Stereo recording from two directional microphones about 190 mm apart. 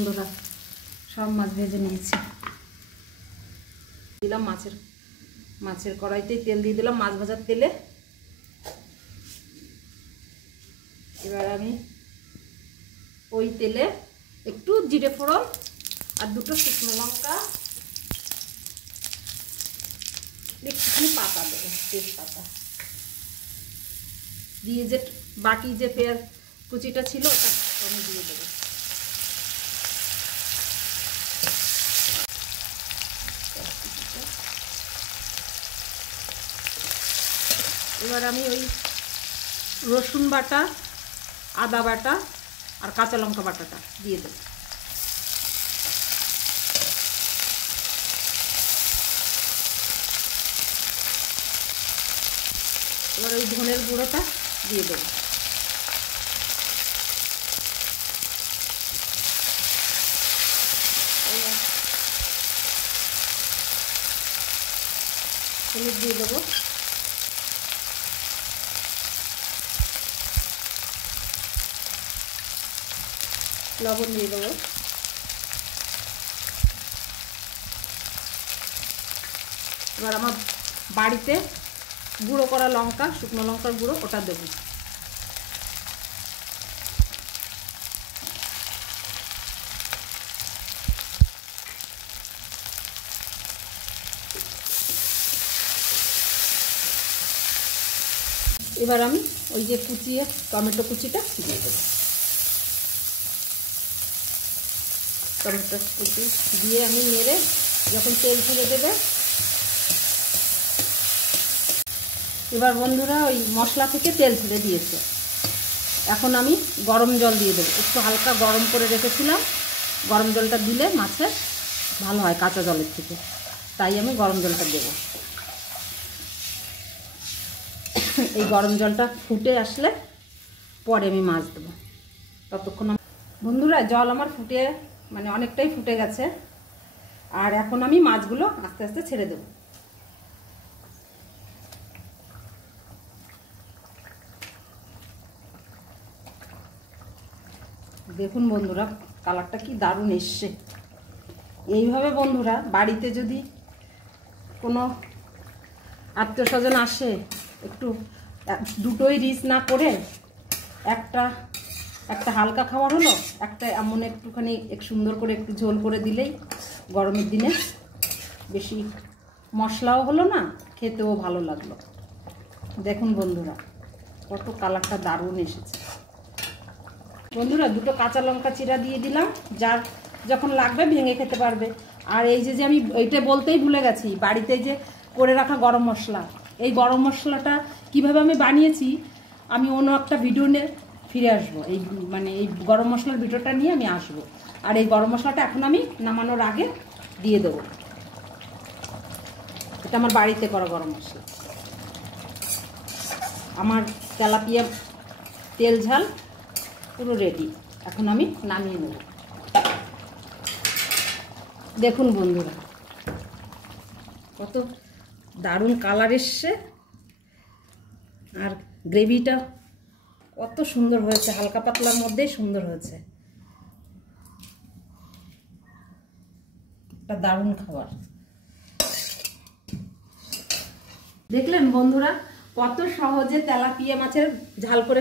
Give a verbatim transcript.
বন্ধুরা সব মাছ ভেজে নিয়েছি, দিলাম মাছের মাছের কড়াইতেই তেল দিয়ে দিলাম মাছ ভাজার তেলে। এবার আমি ওই তেলে একটু জিরে ফোড়ন আর দুটো শুকনো লঙ্কা একটুখানি পাতা দেবো, তেজপাতা দিয়ে যে বাকি যে পেঁয়াজ কুচিটা ছিল ওটা আমি দিয়ে দেবো। এবার আমি ওই রসুন বাটা, আদা বাটা আর কাঁচা লঙ্কা বাটাটা দিয়ে দেব। এবার ওই ধনের গুঁড়োটা দিয়ে দেব। হলুদ দিয়ে দেবো, লবণ দিয়ে দেবো, এবার আমার বাড়িতে গুঁড়ো করা লঙ্কা, শুকনো লঙ্কার গুঁড়ো ওটা দেবো। এবার আমি ওই যে কুচিয়ে টমেটো কুচিটা দিয়ে দেবো, টমেটো কুচি দিয়ে আমি নেড়ে যখন তেল ছেড়ে দেবে, এবার বন্ধুরা ওই মশলা থেকে তেল ছেড়ে দিয়েছে। এখন আমি গরম জল দিয়ে দেবো, একটু হালকা গরম করে রেখেছিলাম, গরম জলটা দিলে মাছে ভালো হয় কাঁচা জলের থেকে, তাই আমি গরম জলটা দেব। এই গরম জলটা ফুটে আসলে পরে আমি মাছ দেবো। ততক্ষণ বন্ধুরা জল আমার ফুটে মানে অনেকটাই ফুটে গেছে, আর এখন আমি মাছগুলো আস্তে আস্তে ছেড়ে দেব। দেখুন বন্ধুরা কালারটা কি দারুণ এসছে। এইভাবে বন্ধুরা বাড়িতে যদি কোনো আত্মীয় স্বজন আসে, একটু দুটোই রিচ না করে একটা একটা হালকা খাবার হলো, একটা এমন একটুখানি এক সুন্দর করে একটু ঝোল করে দিলেই গরমের দিনে বেশি মশলাও হলো না, খেতেও ভালো লাগলো। দেখুন বন্ধুরা কত কালারটা দারুণ এসেছে। বন্ধুরা দুটো কাঁচা লঙ্কা চিরা দিয়ে দিলাম, যার যখন লাগবে ভেঙে খেতে পারবে। আর এই যে যে আমি এইটা বলতেই ভুলে গেছি, বাড়িতে যে করে রাখা গরম মশলা, এই গরম মশলাটা কিভাবে আমি বানিয়েছি আমি অন্য একটা ভিডিও নিয়ে ফিরে আসবো। এই মানে এই গরম মশলার ভিডিওটা নিয়ে আমি আসবো। আর এই গরম মশলাটা এখন আমি নামানোর আগে দিয়ে দেবো। এটা আমার বাড়িতে করা গরম মশলা। আমার তেলাপিয়া তেল ঝাল পুরো রেডি, এখন আমি নামিয়ে নেব। দেখুন বন্ধুরা কত দারুণ কালার এসছে, আর গ্রেভিটা কত সুন্দর হয়েছে, হালকা পাতলার মধ্যেই সুন্দর হয়েছে। একটা দারুণ খাবার। দেখলেন বন্ধুরা কত সহজে তেলাপিয়া মাছের ঝাল করে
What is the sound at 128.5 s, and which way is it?
Speech, 25° left (ahead or behind).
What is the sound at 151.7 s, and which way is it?
A woman's voice, 35° left (ahead or behind).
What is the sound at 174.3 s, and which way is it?
A woman's voice, 30° left (ahead or behind).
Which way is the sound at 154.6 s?
10° left (ahead or behind).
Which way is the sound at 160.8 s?
30° left (ahead or behind).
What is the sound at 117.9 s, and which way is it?
Stir, 15° left (ahead or behind).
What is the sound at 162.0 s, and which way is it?
A woman's voice, 30° left (ahead or behind).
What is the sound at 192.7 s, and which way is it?
Speech, 30° left (ahead or behind).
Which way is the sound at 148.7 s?
35° left (ahead or behind).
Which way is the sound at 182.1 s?
25° left (ahead or behind).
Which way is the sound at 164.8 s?
35° left (ahead or behind).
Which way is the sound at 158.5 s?
30° left (ahead or behind).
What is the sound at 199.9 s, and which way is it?
Speech, 25° left (ahead or behind).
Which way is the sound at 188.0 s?
30° left (ahead or behind).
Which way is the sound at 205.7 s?
30° left (ahead or behind).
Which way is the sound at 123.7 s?
20° left (ahead or behind).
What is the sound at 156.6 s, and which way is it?
A woman's voice, 35° left (ahead or behind).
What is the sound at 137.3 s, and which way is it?
A woman's voice, 30° left (ahead or behind).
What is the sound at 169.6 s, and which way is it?
Speech, 35° left (ahead or behind).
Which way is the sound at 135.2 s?
35° left (ahead or behind).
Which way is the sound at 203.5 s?
30° left (ahead or behind).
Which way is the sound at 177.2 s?
30° left (ahead or behind).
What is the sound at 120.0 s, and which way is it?
Stir, 15° left (ahead or behind).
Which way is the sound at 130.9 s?
25° left (ahead or behind).